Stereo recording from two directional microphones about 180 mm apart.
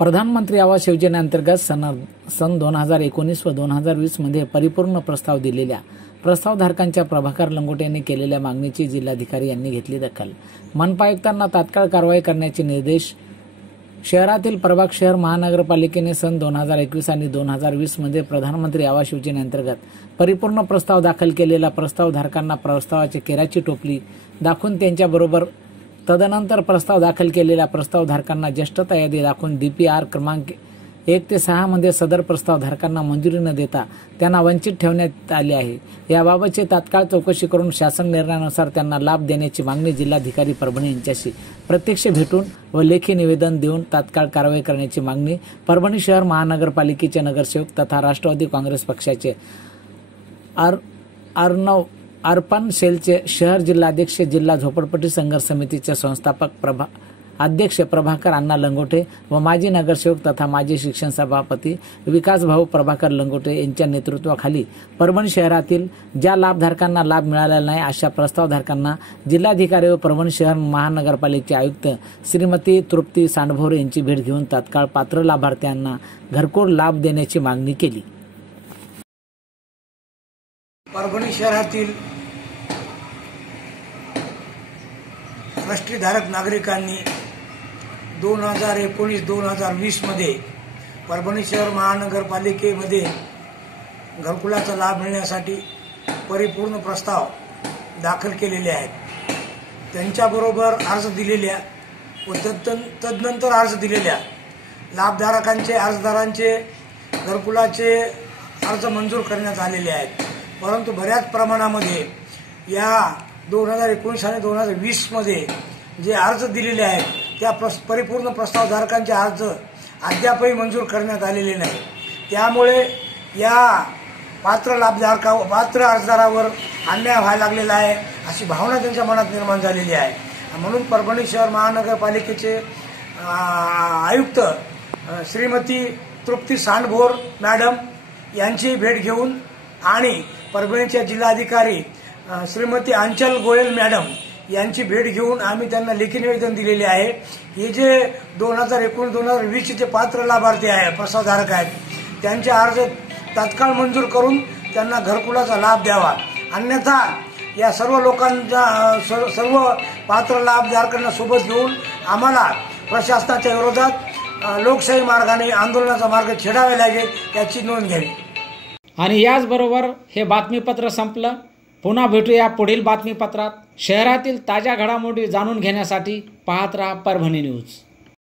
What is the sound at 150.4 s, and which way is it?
A man's voice, 15° left (ahead or behind).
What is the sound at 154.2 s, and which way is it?
Speech, centre (ahead or behind).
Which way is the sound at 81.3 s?
20° left (ahead or behind).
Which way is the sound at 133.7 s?
20° left (ahead or behind).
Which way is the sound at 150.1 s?
Centre (ahead or behind).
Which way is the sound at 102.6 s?
20° left (ahead or behind).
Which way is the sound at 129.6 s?
15° left (ahead or behind).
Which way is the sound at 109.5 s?
20° left (ahead or behind).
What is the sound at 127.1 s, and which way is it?
A man's voice, 20° left (ahead or behind).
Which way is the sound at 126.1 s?
Centre (ahead or behind).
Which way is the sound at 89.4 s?
15° left (ahead or behind).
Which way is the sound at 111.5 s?
20° left (ahead or behind).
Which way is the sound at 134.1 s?
15° left (ahead or behind).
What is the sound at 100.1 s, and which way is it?
Speech, 20° left (ahead or behind).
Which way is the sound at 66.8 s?
20° left (ahead or behind).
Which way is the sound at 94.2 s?
20° left (ahead or behind).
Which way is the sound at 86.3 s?
15° left (ahead or behind).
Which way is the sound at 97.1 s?
15° left (ahead or behind).